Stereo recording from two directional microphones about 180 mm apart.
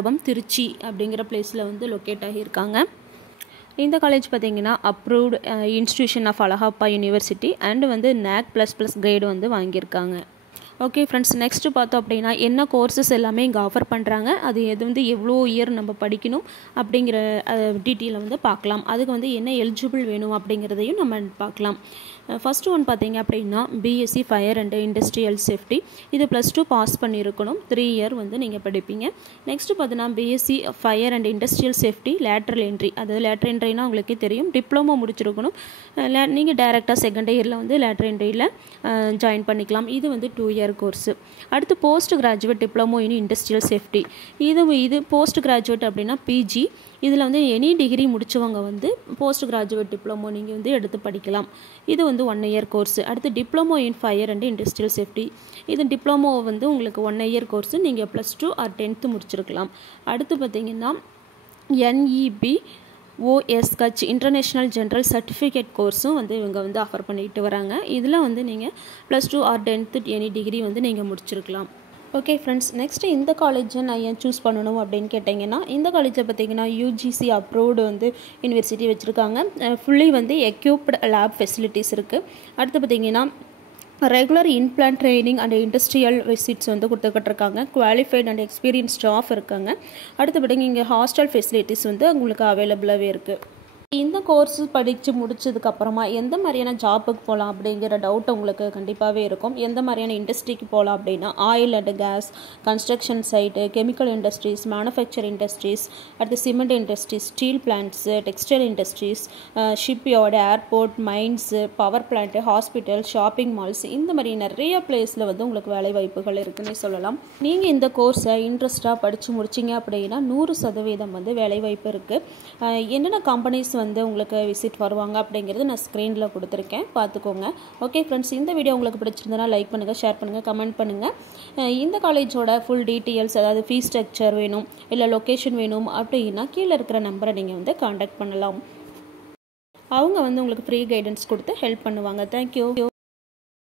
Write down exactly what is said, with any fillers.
திருச்சி அப்படிங்கிற பிளேஸில் வந்து லொக்கேட் ஆகியிருக்காங்க. இந்த காலேஜ் பார்த்திங்கன்னா approved institution of Alagappa university and வந்து நேக் ப்ளஸ் ப்ளஸ் கிரேடு வந்து வாங்கியிருக்காங்க. ஓகே ஃப்ரெண்ட்ஸ், நெக்ஸ்ட்டு பார்த்தோம் அப்படின்னா என்ன கோர்சஸ் எல்லாமே இங்கே ஆஃபர் பண்ணுறாங்க, அது எது வந்து எவ்வளோ இயர் நம்ம படிக்கணும் அப்படிங்கிற டீட்டெயிலை வந்து பார்க்கலாம். அதுக்கு வந்து என்ன எலிஜிபிள் வேணும் அப்படிங்கிறதையும் நம்ம பார்க்கலாம். ஃபஸ்ட்டு ஒன் பார்த்தீங்க அப்படின்னா BSc fire and industrial safety, இது ப்ளஸ் டூ பாஸ் பண்ணியிருக்கணும், த்ரீ இயர் வந்து நீங்கள் படிப்பீங்க. நெக்ஸ்ட்டு பார்த்தீங்கன்னா BSc fire and industrial safety lateral entry, அதாவது லேட்ரல் என்ட்ரினா உங்களுக்கே தெரியும், டிப்ளமோ முடிச்சிருக்கணும். நீங்கள் டேரெக்டாக செகண்ட் இயரில் வந்து லேட்ரல் என்ட்ரியில் ஜாயின் பண்ணிக்கலாம். இது வந்து டூ இயர் கோர்ஸு. அடுத்து post graduate diploma in industrial safety, இது இது போஸ்ட் கிராஜுவேட் அப்படின்னா பிஜி, இதில் வந்து எனி டிகிரி முடித்தவங்க வந்து போஸ்ட் கிராஜுவேட் டிப்ளமோ நீங்கள் வந்து எடுத்து படிக்கலாம். இது வந்து ஒன் இயர் கோர்ஸு. அடுத்து diploma in fire and industrial safety, இது டிப்ளமோ வந்து உங்களுக்கு ஒன் இயர் கோர்ஸு, நீங்கள் ப்ளஸ் டூ ஆர் டென்த்து முடிச்சிருக்கலாம். அடுத்து பார்த்திங்கன்னா என்இபி ஓஎஸ்ஹெச் இன்டர்நேஷ்னல் ஜென்ரல் சர்டிஃபிகேட் கோர்ஸும் வந்து இவங்க வந்து ஆஃபர் பண்ணிட்டு வராங்க. இதில் வந்து நீங்கள் plus two R tenth any degree வந்து நீங்கள் முடிச்சிருக்கலாம். ஓகே ஃப்ரெண்ட்ஸ், நெக்ஸ்ட்டு இந்த காலேஜை நான் ஏன் சூஸ் பண்ணணும் அப்படின்னு கேட்டிங்கன்னா, இந்த காலேஜை பார்த்திங்கன்னா யூஜிசி அப்ரூவ்டு வந்து யூனிவர்சிட்டி வச்சுருக்காங்க. ஃபுல்லி வந்து எக்யூப்டு லேப் ஃபெசிலிட்டிஸ் இருக்குது. அடுத்து பார்த்திங்கன்னா regular inplant training and industrial visits வந்து கொடுத்துக்கிட்ருக்காங்க. குவாலிஃபைட் அண்ட் எக்ஸ்பீரியன்ஸ் ஸ்டாஃப் இருக்காங்க. அடுத்தபடி இங்கே ஹாஸ்டல் ஃபெசிலிட்டிஸ் வந்து உங்களுக்கு அவைலபிளாகவே இருக்குது. இந்த கோர்ஸ் படித்து முடிச்சதுக்கப்புறமா எந்த மாதிரியான ஜாப்புக்கு போகலாம் அப்படிங்கிற டவுட் உங்களுக்கு கண்டிப்பாகவே இருக்கும். எந்த மாதிரியான இண்டஸ்ட்ரிக்கு போகலாம் அப்படின்னா oil and gas, construction site, chemical industries, manufacture industries, அடுத்து cement industries, steel plants, textile industries, ship yard, airport, mines, power plant, hospital, shopping malls, இந்த மாதிரி நிறைய பிளேஸில் வந்து உங்களுக்கு வேலை வாய்ப்புகள் இருக்குன்னே சொல்லலாம். நீங்கள் இந்த கோர்ஸை இன்ட்ரெஸ்ட்டாக படித்து முடிச்சிங்க அப்படின்னா நூறு சதவீதம் வந்து வேலை வாய்ப்பு இருக்குது. என்னென்ன கம்பெனிஸ் வந்து உங்களுக்கு விசிட் வருவாங்க அப்படிங்கிறது நான் ஸ்க்ரீனில் கொடுத்துருக்கேன், பார்த்துக்கோங்க. ஓகே ஃப்ரெண்ட்ஸ், இந்த வீடியோ உங்களுக்கு பிடிச்சிருந்தனா லைக் பண்ணுங்கள், ஷேர் பண்ணுங்கள், கமெண்ட் பண்ணுங்கள். இந்த காலேஜோட ஃபுல் டீட்டெயில்ஸ், அதாவது ஃபீஸ் ஸ்ட்ரக்சர் வேணும் இல்லை லொக்கேஷன் வேணும் அப்படின்னா கீழே இருக்கிற நம்பரை நீங்கள் வந்து காண்டாக்ட் பண்ணலாம். அவங்க வந்து உங்களுக்கு ஃப்ரீ கைடன்ஸ் கொடுத்து ஹெல்ப் பண்ணுவாங்க. தேங்க்யூ.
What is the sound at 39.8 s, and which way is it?
Speech, 30° right (ahead or behind).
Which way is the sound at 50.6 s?
35° right (ahead or behind).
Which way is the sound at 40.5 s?
50° right (ahead or behind).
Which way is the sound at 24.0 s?
40° right (ahead or behind).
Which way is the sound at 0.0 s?
45° right (ahead or behind).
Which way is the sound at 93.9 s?
30° right (ahead or behind).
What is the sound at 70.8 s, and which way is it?
Speech, 45° right (ahead or behind).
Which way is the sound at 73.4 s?
25° right (ahead or behind).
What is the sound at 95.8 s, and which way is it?
A woman's voice, 30° right (ahead or behind).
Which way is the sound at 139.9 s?
40° right (ahead or behind).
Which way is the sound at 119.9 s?
25° right (ahead or behind).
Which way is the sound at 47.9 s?
35° right (ahead or behind).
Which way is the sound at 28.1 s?
30° right (ahead or behind).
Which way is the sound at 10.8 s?
40° right (ahead or behind).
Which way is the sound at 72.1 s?
45° right (ahead or behind).